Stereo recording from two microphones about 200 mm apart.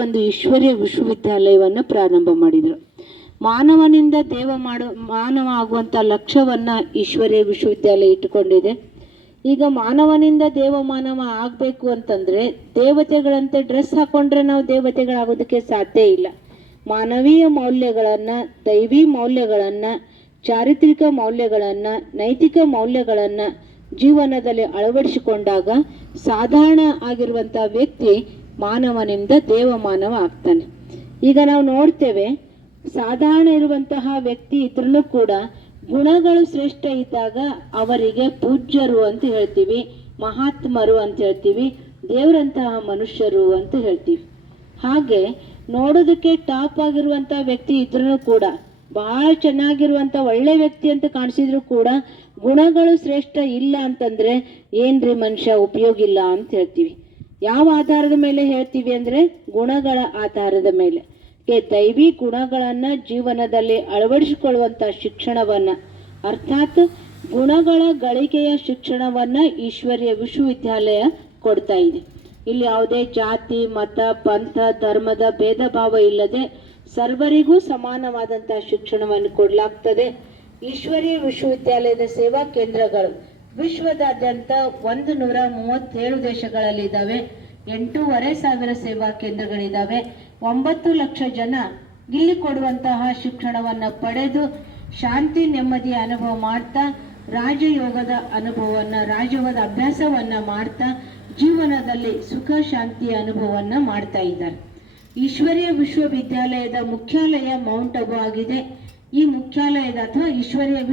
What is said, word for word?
ಒಂದು ಈಶ್ವರೀಯ ವಿಶ್ವವಿದ್ಯಾಲಯವನ್ನು ಪ್ರಾರಂಭ ಮಾಡಿದರು. ಮಾನವನಿಂದ ದೇವ ಮಾಡು ಮಾನವ ಆಗುವಂಥ ಲಕ್ಷ್ಯವನ್ನು ಈಶ್ವರೀಯ ವಿಶ್ವವಿದ್ಯಾಲಯ ಇಟ್ಟುಕೊಂಡಿದೆ. ಈಗ ಮಾನವನಿಂದ ದೇವ ಮಾನವ ಆಗಬೇಕು ಅಂತಂದರೆ ದೇವತೆಗಳಂತೆ ಡ್ರೆಸ್ ಹಾಕ್ಕೊಂಡ್ರೆ ನಾವು ದೇವತೆಗಳಾಗೋದಕ್ಕೆ ಸಾಧ್ಯ ಇಲ್ಲ. ಮಾನವೀಯ ಮೌಲ್ಯಗಳನ್ನು, ದೈವಿ ಮೌಲ್ಯಗಳನ್ನು, ಚಾರಿತ್ರಿಕ ಮೌಲ್ಯಗಳನ್ನು, ನೈತಿಕ ಮೌಲ್ಯಗಳನ್ನು ಜೀವನದಲ್ಲಿ ಅಳವಡಿಸಿಕೊಂಡಾಗ ಸಾಧಾರಣ ಆಗಿರುವಂಥ ವ್ಯಕ್ತಿ ಮಾನವನಿಂದ ದೇವ ಮಾನವ ಆಗ್ತಾನೆ. ಈಗ ನಾವು ನೋಡ್ತೇವೆ, ಸಾಧಾರಣ ಇರುವಂತಹ ವ್ಯಕ್ತಿ ಇದ್ರೂ ಕೂಡ ಗುಣಗಳು ಶ್ರೇಷ್ಠ ಇದ್ದಾಗ ಅವರಿಗೆ ಪೂಜ್ಯರು ಅಂತ ಹೇಳ್ತೀವಿ, ಮಹಾತ್ಮರು ಅಂತ ಹೇಳ್ತೀವಿ, ದೇವರಂತಹ ಮನುಷ್ಯರು ಅಂತ ಹೇಳ್ತೀವಿ. ಹಾಗೆ ನೋಡೋದಕ್ಕೆ ಟಾಪ್ ಆಗಿರುವಂಥ ವ್ಯಕ್ತಿ ಇದ್ರೂ ಕೂಡ, ಬಹಳ ಚೆನ್ನಾಗಿರುವಂಥ ಒಳ್ಳೆ ವ್ಯಕ್ತಿ ಅಂತ ಕಾಣಿಸಿದ್ರು ಕೂಡ ಗುಣಗಳು ಶ್ರೇಷ್ಠ ಇಲ್ಲ ಅಂತಂದರೆ ಏನ್ರಿ ಮನುಷ್ಯ ಉಪಯೋಗ ಇಲ್ಲ ಅಂತ ಹೇಳ್ತೀವಿ. ಯಾವ ಆಧಾರದ ಮೇಲೆ ಹೇಳ್ತೀವಿ ಅಂದರೆ ಗುಣಗಳ ಆಧಾರದ ಮೇಲೆ. ದೈವಿ ಗುಣಗಳನ್ನು ಜೀವನದಲ್ಲಿ ಅಳವಡಿಸಿಕೊಳ್ಳುವಂಥ ಶಿಕ್ಷಣವನ್ನು, ಅರ್ಥಾತ್ ಗುಣಗಳ ಗಳಿಕೆಯ ಶಿಕ್ಷಣವನ್ನು ಈಶ್ವರೀಯ ವಿಶ್ವವಿದ್ಯಾಲಯ ಕೊಡ್ತಾ ಇದೆ. ಇಲ್ಲಿ ಯಾವುದೇ ಜಾತಿ, ಮತ, ಪಂಥ, ಧರ್ಮದ ಭೇದ ಭಾವ ಇಲ್ಲದೆ ಸರ್ವರಿಗೂ ಸಮಾನವಾದಂಥ ಶಿಕ್ಷಣವನ್ನು ಕೊಡಲಾಗ್ತದೆ. ಈಶ್ವರೀಯ ವಿಶ್ವವಿದ್ಯಾಲಯದ ಸೇವಾ ಕೇಂದ್ರಗಳು ವಿಶ್ವದಾದ್ಯಂತ ಒಂದು ನೂರ ಮೂವತ್ತೇಳು ದೇಶಗಳಲ್ಲಿ ಇದ್ದಾವೆ. ಎಂಟೂವರೆ ಸಾವಿರ ಸೇವಾ ಕೇಂದ್ರಗಳಿದ್ದಾವೆ. ಒಂಬತ್ತು ಲಕ್ಷ ಜನ ಇಲ್ಲಿ ಕೊಡುವಂತಹ ಶಿಕ್ಷಣವನ್ನು ಪಡೆದು ಶಾಂತಿ ನೆಮ್ಮದಿಯ ಅನುಭವ ಮಾಡ್ತಾ, ರಾಜಯೋಗದ ಅನುಭವವನ್ನು, ರಾಜಯೋಗದ ಅಭ್ಯಾಸವನ್ನು ಮಾಡ್ತಾ ಜೀವನದಲ್ಲಿ ಸುಖ ಶಾಂತಿಯ ಅನುಭವವನ್ನು ಮಾಡ್ತಾ ಇದ್ದಾರೆ. ಈಶ್ವರೀಯ ವಿಶ್ವವಿದ್ಯಾಲಯದ ಮುಖ್ಯಾಲಯ ಮೌಂಟ್ ಅಬು ಆಗಿದೆ. ಈ ಮುಖ್ಯಾಲಯದ ಅಥವಾ ಈಶ್ವರೀಯ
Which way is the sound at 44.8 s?
30° right (ahead or behind).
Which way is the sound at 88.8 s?
55° right (ahead or behind).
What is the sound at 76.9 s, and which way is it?
A woman's voice, 30° right (ahead or behind).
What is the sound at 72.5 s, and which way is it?
Music, 25° right (ahead or behind).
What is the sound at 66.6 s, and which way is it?
Speech, 35° right (ahead or behind).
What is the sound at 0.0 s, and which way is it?
Speech, 25° right (ahead or behind).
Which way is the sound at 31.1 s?
35° right (ahead or behind).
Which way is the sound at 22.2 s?
35° right (ahead or behind).